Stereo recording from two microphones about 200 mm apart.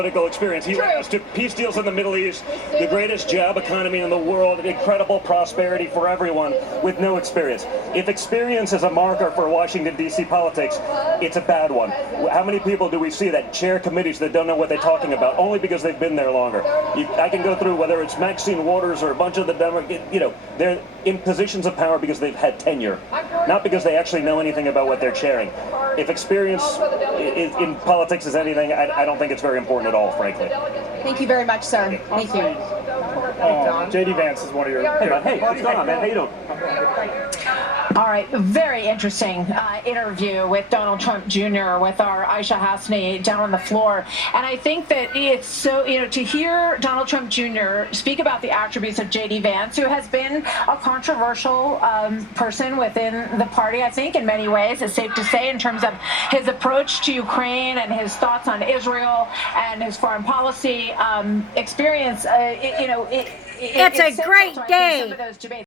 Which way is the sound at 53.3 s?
30° left (ahead or behind).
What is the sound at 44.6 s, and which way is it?
A woman's voice, 5° left (ahead or behind).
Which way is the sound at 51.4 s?
20° left (ahead or behind).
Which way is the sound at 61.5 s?
30° left (ahead or behind).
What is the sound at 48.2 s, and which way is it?
A woman's voice, 30° left (ahead or behind).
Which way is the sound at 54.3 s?
10° left (ahead or behind).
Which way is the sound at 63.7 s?
Centre (ahead or behind).